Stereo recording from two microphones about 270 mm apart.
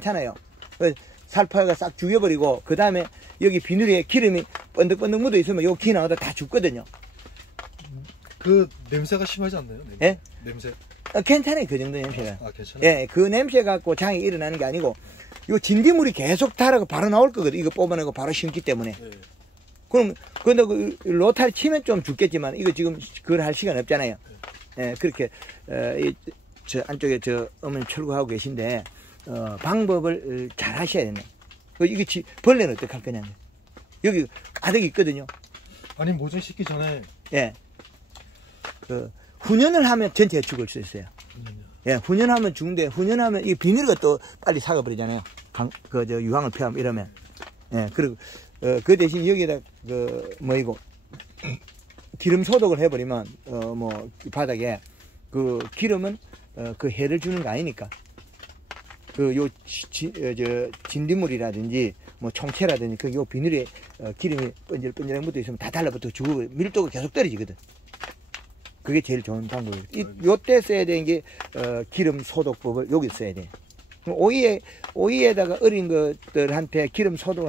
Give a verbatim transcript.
않아요. 살포해가 싹 죽여버리고 그 다음에 여기 비늘에 기름이 번득번득 묻어 있으면 요 기 나오다 다 죽거든요. 그 냄새가 심하지 않나요? 냄새? 예? 냄새? 어, 괜찮아요. 그 정도 냄새가. 아, 괜찮아요? 예, 그 냄새 갖고 장이 일어나는 게 아니고 요 진딧물이 계속 타라고 바로 나올 거거든. 이거 뽑아내고 바로 심기 때문에. 네. 그럼 근데 그 로타리 치면 좀 죽겠지만 이거 지금 그걸 할 시간 없잖아요. 네. 예, 그렇게 어, 이, 저 안쪽에 저 어머님 철거하고 계신데 어, 방법을 잘 하셔야 되네. 이게 지, 벌레는 어떻게 할 거냐면 여기 가득 있거든요. 아니 모종 씻기 전에 예, 그 훈연을 하면 전체가 죽을 수 있어요. 훈연이요. 예, 훈연하면 죽는데 훈연하면 이 비닐가 또 빨리 사가버리잖아요. 그 저 유황을 피하면 이러면 예, 그리고 어, 그 대신 여기다 그 뭐이고 기름 소독을 해버리면 어 뭐 바닥에 그 기름은 어, 그 해를 주는 거 아니니까. 그, 요, 지, 저, 진딧물이라든지, 뭐, 총채라든지, 그, 요 비늘에, 어, 기름이 번질번질하게 묻어 있으면 다 달라붙어 죽고, 밀도가 계속 떨어지거든. 그게 제일 좋은 방법이에요. 이, 요때 써야 되는 게, 어, 기름 소독법을 여기 써야 돼. 오이에, 오이에다가 어린 것들한테 기름 소독을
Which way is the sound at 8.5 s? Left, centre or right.
Left.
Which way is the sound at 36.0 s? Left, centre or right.
Left.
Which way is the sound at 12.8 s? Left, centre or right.
Centre.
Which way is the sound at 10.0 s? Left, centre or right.
Centre.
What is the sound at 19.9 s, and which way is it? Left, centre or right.
Speech, centre.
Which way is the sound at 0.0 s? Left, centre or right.
Centre.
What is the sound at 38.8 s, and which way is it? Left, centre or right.
Speech, centre.